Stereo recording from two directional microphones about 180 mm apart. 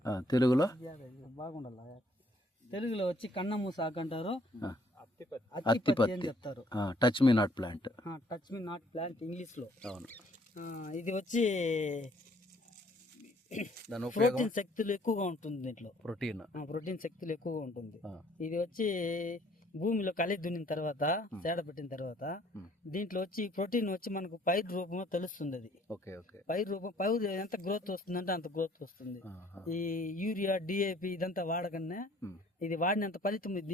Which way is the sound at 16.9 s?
50° left (ahead or behind).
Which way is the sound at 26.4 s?
50° left (ahead or behind).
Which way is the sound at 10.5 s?
45° left (ahead or behind).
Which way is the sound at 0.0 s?
20° left (ahead or behind).